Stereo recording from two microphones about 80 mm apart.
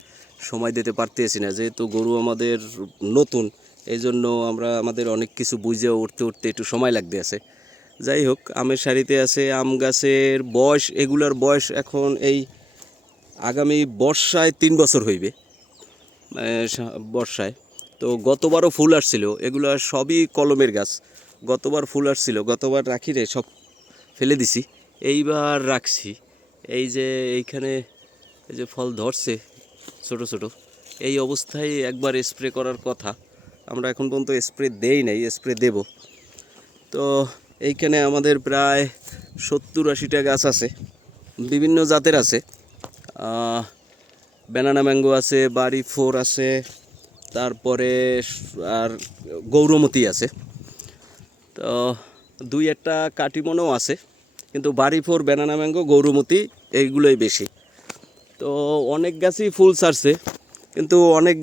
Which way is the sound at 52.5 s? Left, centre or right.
Centre.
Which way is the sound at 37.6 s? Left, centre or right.
Right.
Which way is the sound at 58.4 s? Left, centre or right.
Centre.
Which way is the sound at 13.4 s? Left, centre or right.
Right.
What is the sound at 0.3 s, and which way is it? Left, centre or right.
Speech, right.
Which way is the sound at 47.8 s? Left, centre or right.
Right.